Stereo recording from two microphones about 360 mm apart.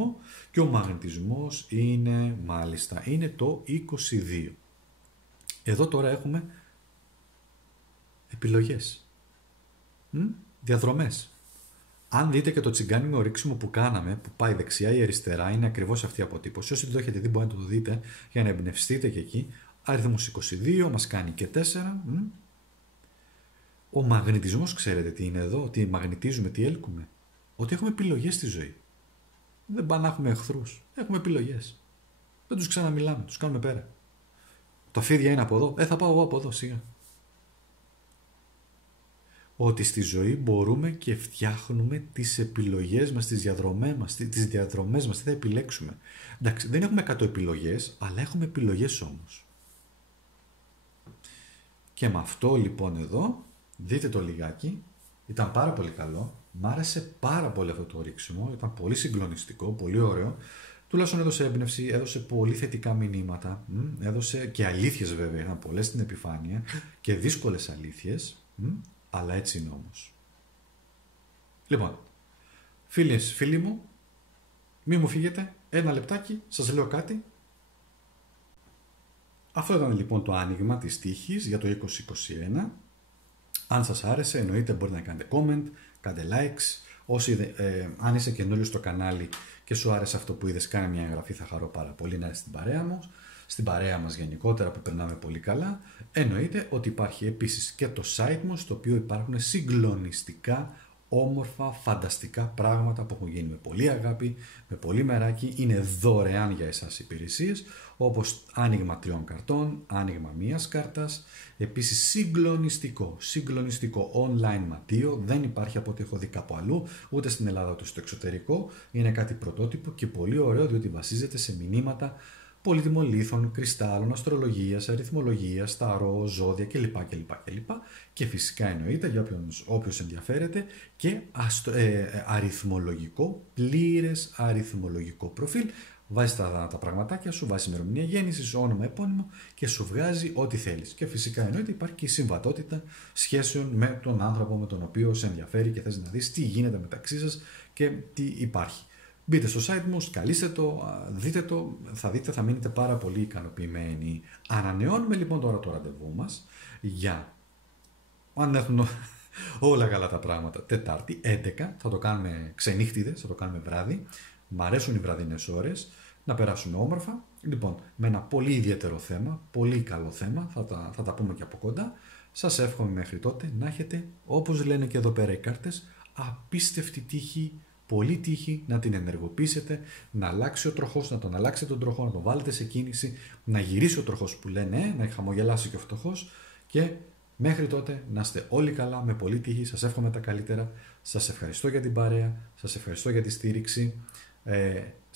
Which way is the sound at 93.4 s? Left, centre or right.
Right.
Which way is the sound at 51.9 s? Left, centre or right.
Right.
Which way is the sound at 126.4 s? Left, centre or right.
Right.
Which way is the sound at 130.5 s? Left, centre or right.
Right.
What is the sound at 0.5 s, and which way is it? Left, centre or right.
Speech, right.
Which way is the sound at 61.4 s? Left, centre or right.
Right.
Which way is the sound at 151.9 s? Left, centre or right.
Right.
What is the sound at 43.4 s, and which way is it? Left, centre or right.
Speech, right.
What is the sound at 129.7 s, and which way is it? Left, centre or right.
Speech, right.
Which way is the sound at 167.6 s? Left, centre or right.
Right.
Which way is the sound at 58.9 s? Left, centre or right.
Right.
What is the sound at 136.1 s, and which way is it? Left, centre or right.
Speech, right.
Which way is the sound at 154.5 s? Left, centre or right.
Right.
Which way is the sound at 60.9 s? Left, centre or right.
Right.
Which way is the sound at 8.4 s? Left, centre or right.
Right.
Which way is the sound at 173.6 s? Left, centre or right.
Right.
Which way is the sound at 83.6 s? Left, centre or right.
Right.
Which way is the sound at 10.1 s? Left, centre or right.
Right.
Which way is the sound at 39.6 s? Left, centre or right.
Right.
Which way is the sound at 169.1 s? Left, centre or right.
Right.